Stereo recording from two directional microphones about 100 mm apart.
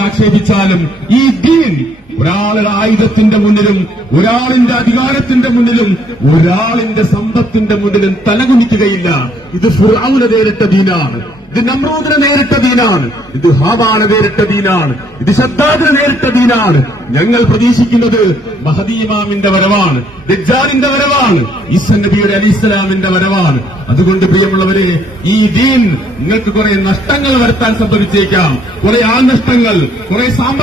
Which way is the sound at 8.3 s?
45° left (ahead or behind).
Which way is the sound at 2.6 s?
50° left (ahead or behind).